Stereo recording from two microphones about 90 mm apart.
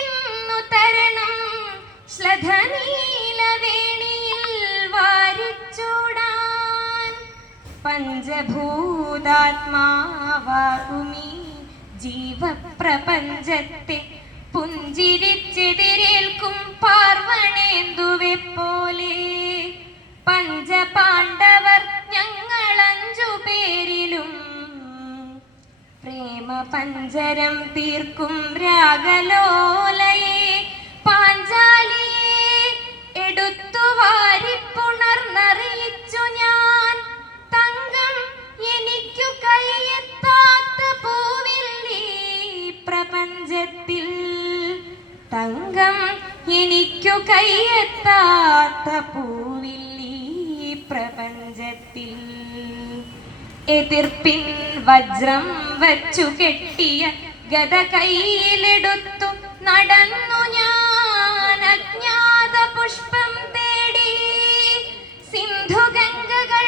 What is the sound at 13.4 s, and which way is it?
Music, 45° right (ahead or behind).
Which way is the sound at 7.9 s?
40° right (ahead or behind).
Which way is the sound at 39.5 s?
50° right (ahead or behind).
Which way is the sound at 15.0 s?
45° right (ahead or behind).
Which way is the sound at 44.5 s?
50° right (ahead or behind).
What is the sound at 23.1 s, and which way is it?
Music, 55° right (ahead or behind).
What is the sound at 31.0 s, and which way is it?
Female singing, 50° right (ahead or behind).